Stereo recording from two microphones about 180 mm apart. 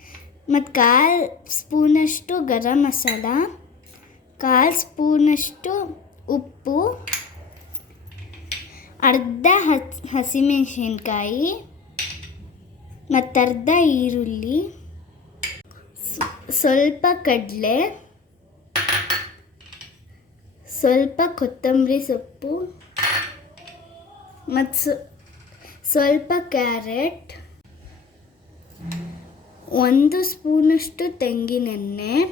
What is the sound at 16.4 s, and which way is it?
A woman's voice, 50° left (ahead or behind).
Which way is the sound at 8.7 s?
55° left (ahead or behind).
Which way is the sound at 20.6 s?
50° left (ahead or behind).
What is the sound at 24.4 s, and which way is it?
A woman's voice, 60° left (ahead or behind).